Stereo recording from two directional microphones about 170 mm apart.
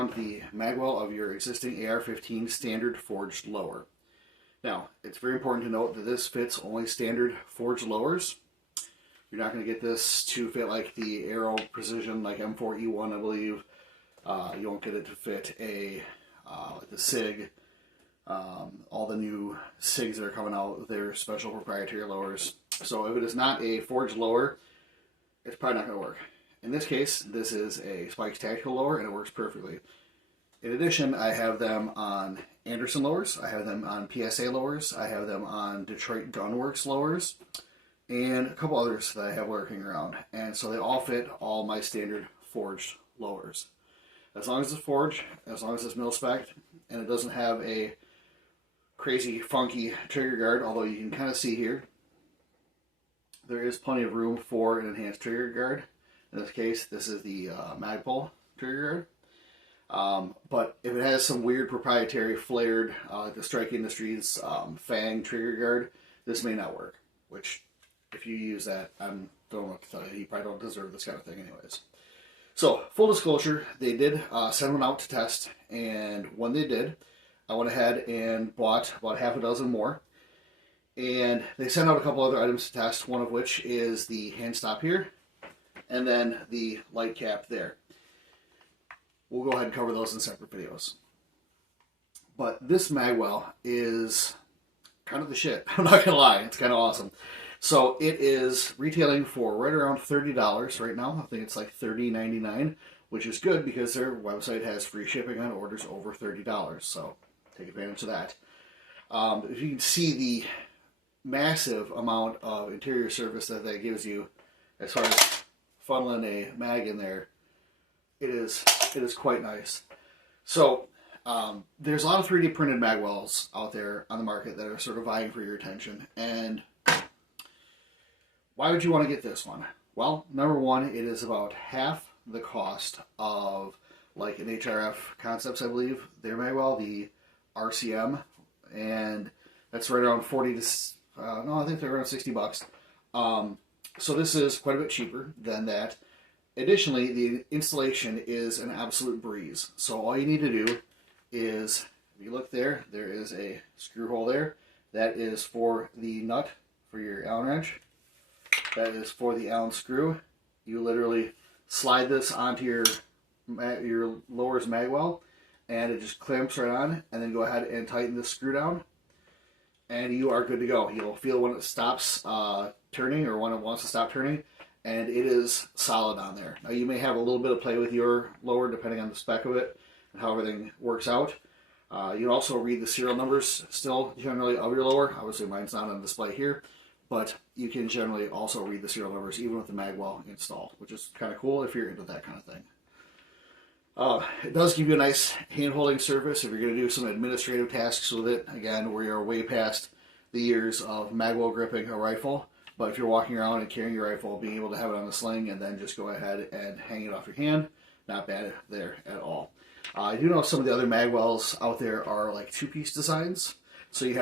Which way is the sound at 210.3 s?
25° right (ahead or behind).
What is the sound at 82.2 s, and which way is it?
Speech, 30° right (ahead or behind).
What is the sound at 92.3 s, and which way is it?
Speech, 30° right (ahead or behind).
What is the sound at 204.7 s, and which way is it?
Speech, 35° right (ahead or behind).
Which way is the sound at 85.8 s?
35° right (ahead or behind).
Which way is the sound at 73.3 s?
35° right (ahead or behind).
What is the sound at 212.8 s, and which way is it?
Speech, 20° right (ahead or behind).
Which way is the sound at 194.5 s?
30° right (ahead or behind).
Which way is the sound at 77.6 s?
30° right (ahead or behind).